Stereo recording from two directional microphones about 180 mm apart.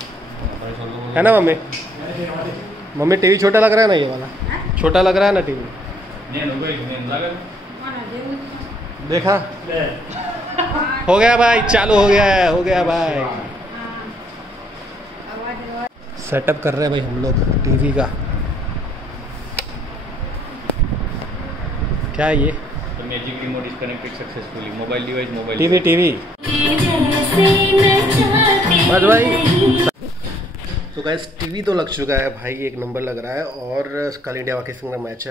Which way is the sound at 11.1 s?
5° right (ahead or behind).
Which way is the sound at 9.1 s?
15° right (ahead or behind).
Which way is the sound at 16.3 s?
15° right (ahead or behind).